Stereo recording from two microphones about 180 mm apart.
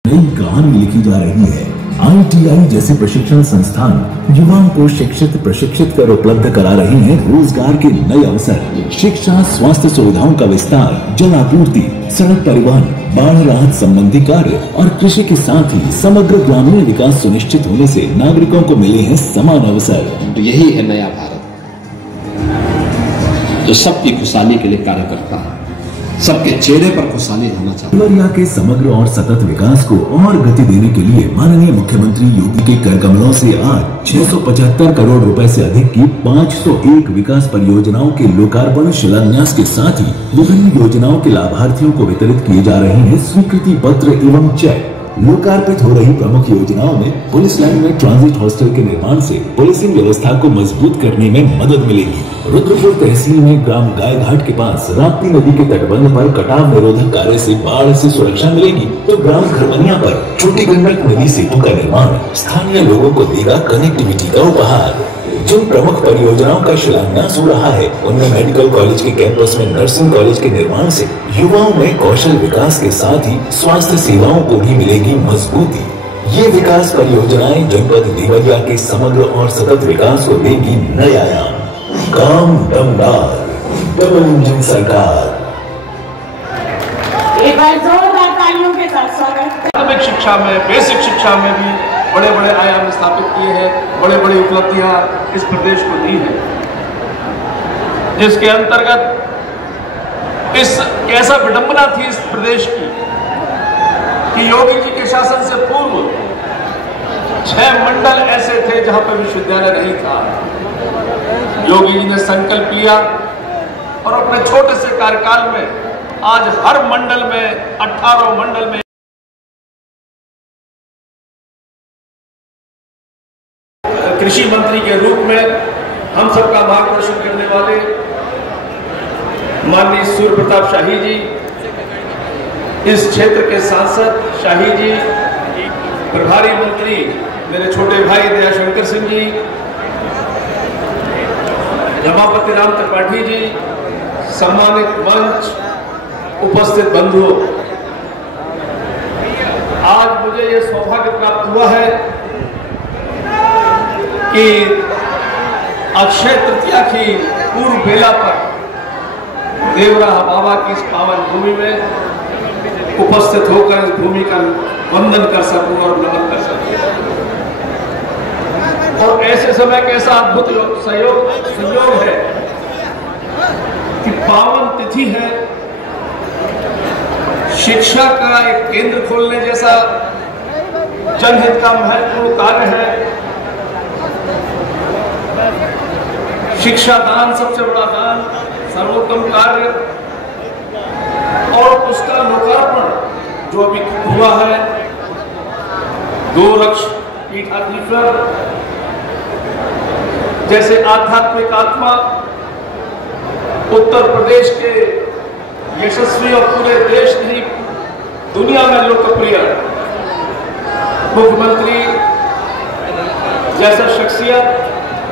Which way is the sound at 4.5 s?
15° right (ahead or behind).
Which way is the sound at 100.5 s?
Centre (ahead or behind).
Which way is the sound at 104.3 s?
15° left (ahead or behind).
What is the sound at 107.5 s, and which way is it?
A man's voice, 25° left (ahead or behind).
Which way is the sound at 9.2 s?
30° left (ahead or behind).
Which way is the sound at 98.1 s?
Centre (ahead or behind).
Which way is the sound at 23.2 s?
30° left (ahead or behind).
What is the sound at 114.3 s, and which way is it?
A man's voice, 10° left (ahead or behind).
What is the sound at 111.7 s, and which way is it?
Speech, 25° left (ahead or behind).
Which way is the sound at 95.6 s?
10° left (ahead or behind).